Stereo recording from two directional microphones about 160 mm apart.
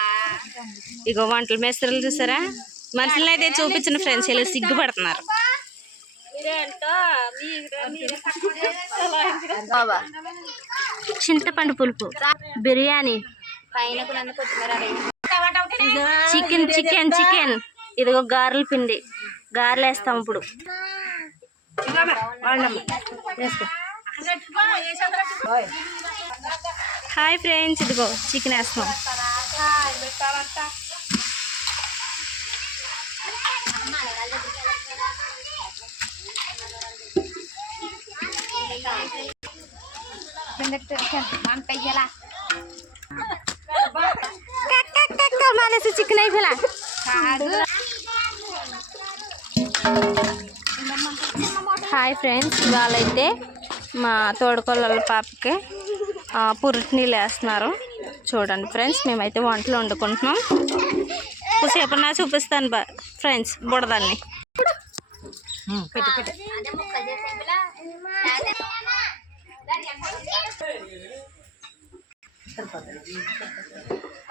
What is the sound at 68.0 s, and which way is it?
Child singing, 90° left.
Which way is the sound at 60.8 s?
75° left (ahead or behind).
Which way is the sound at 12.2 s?
15° left (ahead or behind).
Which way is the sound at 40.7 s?
50° left (ahead or behind).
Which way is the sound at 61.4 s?
50° left (ahead or behind).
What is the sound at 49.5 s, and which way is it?
Music, 10° right (ahead or behind).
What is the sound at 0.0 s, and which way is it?
Sheep, 85° left.